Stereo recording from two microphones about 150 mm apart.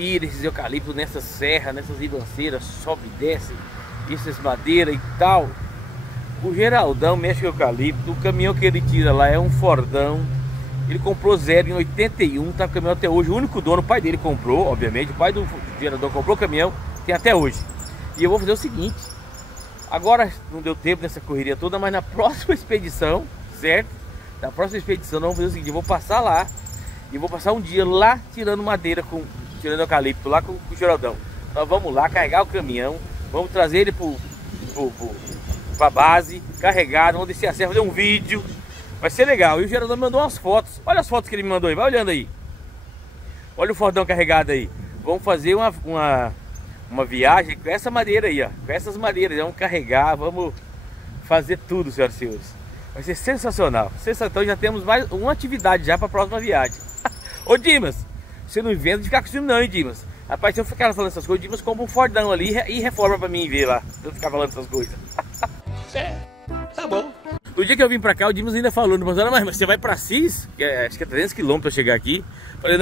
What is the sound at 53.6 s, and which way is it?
Speech, 10° left (ahead or behind).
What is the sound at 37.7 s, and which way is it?
Speech, 10° left (ahead or behind).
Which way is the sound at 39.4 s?
15° left (ahead or behind).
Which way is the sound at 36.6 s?
15° left (ahead or behind).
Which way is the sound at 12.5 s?
20° left (ahead or behind).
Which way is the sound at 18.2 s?
20° left (ahead or behind).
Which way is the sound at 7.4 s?
15° left (ahead or behind).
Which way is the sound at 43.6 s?
10° left (ahead or behind).